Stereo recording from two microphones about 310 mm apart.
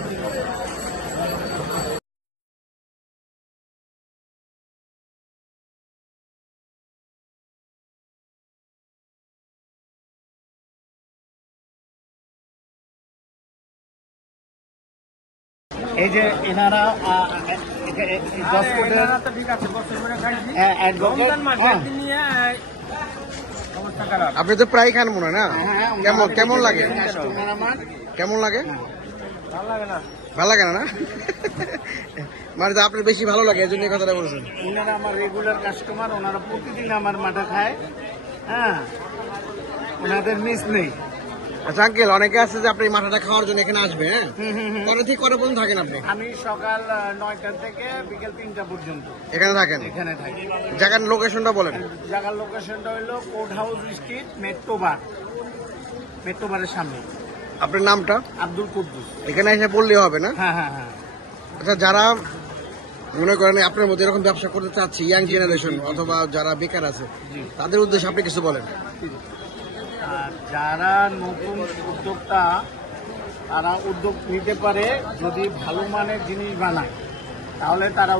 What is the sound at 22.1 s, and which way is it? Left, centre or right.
Speech, centre.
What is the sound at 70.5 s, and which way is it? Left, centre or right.
Speech, centre.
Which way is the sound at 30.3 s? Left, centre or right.
Centre.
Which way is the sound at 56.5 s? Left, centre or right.
Centre.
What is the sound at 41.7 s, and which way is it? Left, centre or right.
A man's voice, centre.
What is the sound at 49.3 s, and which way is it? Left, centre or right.
A man's voice, centre.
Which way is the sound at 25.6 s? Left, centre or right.
Right.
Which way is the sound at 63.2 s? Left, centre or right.
Centre.